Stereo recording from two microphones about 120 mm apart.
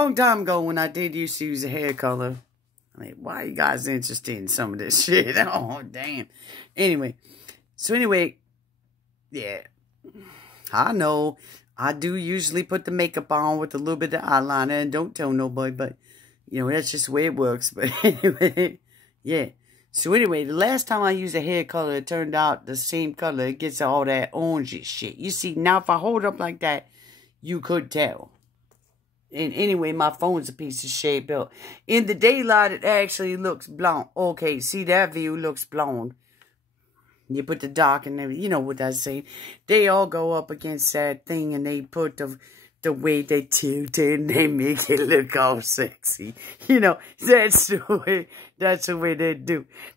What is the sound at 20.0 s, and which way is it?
Speech, 40° right (ahead or behind).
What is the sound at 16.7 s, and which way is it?
Speech, 35° right (ahead or behind).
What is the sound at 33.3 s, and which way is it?
Speech, 20° right (ahead or behind).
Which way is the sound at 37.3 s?
35° right (ahead or behind).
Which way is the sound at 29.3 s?
30° right (ahead or behind).